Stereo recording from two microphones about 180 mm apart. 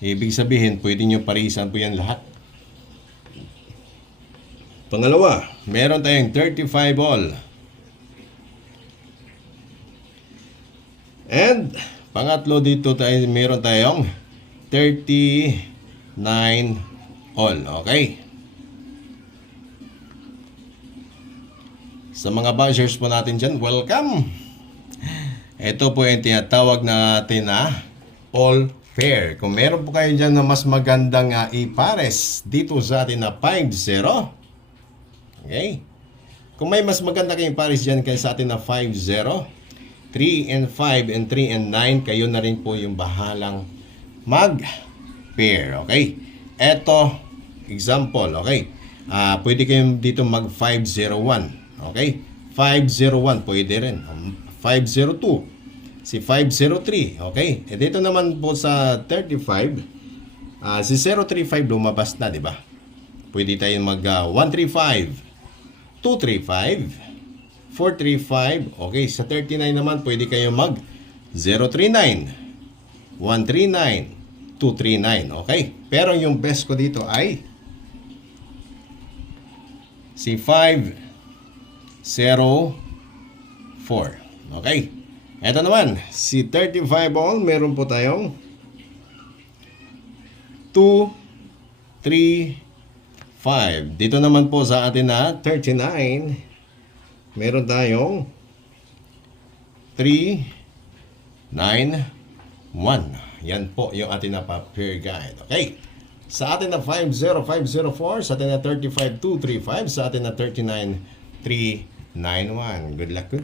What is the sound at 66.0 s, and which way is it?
Speech, 50° left (ahead or behind).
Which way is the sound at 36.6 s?
45° left (ahead or behind).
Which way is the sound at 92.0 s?
50° left (ahead or behind).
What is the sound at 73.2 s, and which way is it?
Speech, 50° left (ahead or behind).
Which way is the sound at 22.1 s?
45° left (ahead or behind).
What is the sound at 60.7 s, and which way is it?
Speech, 35° left (ahead or behind).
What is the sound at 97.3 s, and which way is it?
Speech, 40° left (ahead or behind).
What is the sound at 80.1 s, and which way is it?
Speech, 50° left (ahead or behind).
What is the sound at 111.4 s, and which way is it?
Speech, 45° left (ahead or behind).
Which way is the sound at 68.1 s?
45° left (ahead or behind).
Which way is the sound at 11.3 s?
40° left (ahead or behind).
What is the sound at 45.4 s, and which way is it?
Speech, 50° left (ahead or behind).